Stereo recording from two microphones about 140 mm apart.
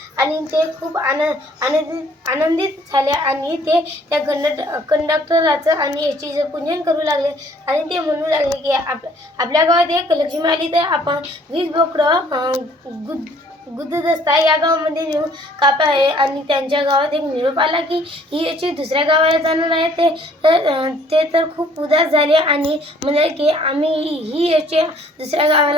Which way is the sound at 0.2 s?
20° right (ahead or behind).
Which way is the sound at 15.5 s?
35° right (ahead or behind).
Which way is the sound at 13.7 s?
25° right (ahead or behind).